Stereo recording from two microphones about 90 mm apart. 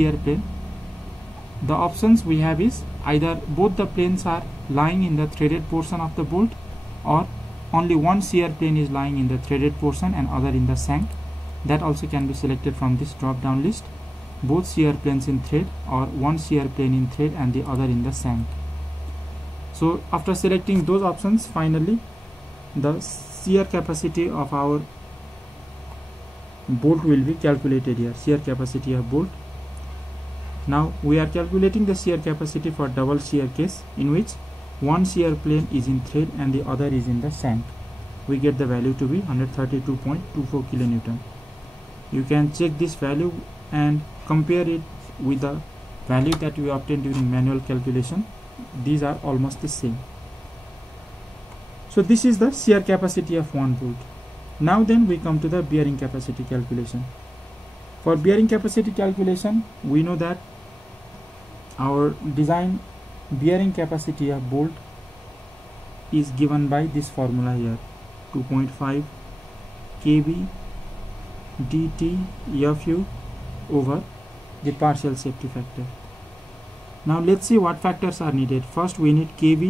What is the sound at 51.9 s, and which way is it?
Speech, 5° left (ahead or behind).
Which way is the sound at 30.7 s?
10° left (ahead or behind).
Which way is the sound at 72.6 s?
5° left (ahead or behind).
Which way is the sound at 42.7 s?
10° left (ahead or behind).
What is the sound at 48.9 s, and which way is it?
Speech, 10° left (ahead or behind).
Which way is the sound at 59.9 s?
10° left (ahead or behind).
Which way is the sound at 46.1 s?
5° left (ahead or behind).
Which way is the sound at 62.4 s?
15° left (ahead or behind).